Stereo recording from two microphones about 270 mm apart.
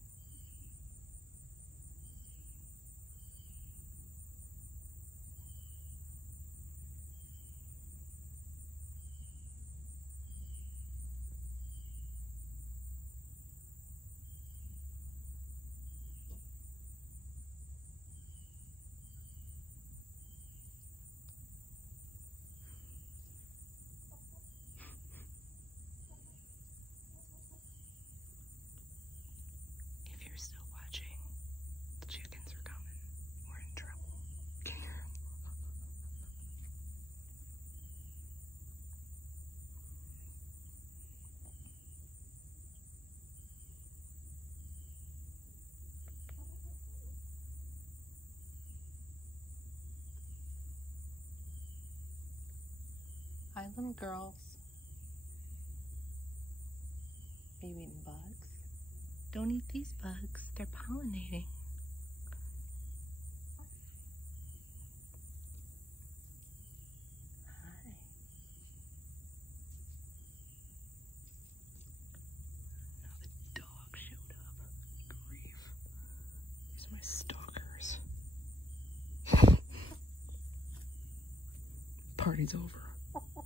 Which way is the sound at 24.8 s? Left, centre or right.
Centre.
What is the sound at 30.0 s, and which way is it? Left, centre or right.
Whispering, centre.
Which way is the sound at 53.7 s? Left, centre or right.
Centre.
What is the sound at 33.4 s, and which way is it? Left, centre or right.
Whispering, centre.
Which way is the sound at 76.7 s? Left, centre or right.
Left.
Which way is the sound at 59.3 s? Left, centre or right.
Centre.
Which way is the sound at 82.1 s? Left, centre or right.
Left.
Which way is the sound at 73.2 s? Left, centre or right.
Centre.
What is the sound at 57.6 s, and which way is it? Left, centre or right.
A woman's voice, centre.